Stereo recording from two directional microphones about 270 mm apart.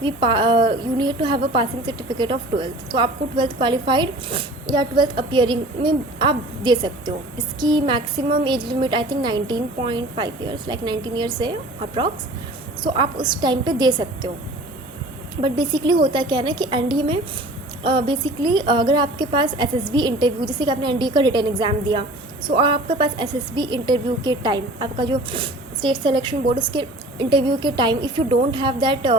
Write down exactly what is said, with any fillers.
We you need to have a passing certificate of twelfth. तो आपको twelfth qualified या twelfth appearing में आप दे सकते हो। इसकी maximum age limit I think nineteen point five years like nineteen years है अप्रॉक्स। सो आप उस टाइम पे दे सकते हो। बट बेसिकली होता क्या है ना कि एनडीए में बेसिकली uh, अगर आपके पास एसएसबी इंटरव्यू, जैसे कि आपने एनडीए का रिटन एग्ज़ाम दिया, सो so, और आपके पास एसएसबी इंटरव्यू के टाइम, आपका जो स्टेट सिलेक्शन बोर्ड उसके इंटरव्यू के time, if you don't have that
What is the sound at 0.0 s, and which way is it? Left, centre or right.
A woman's voice, centre.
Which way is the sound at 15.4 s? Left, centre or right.
Centre.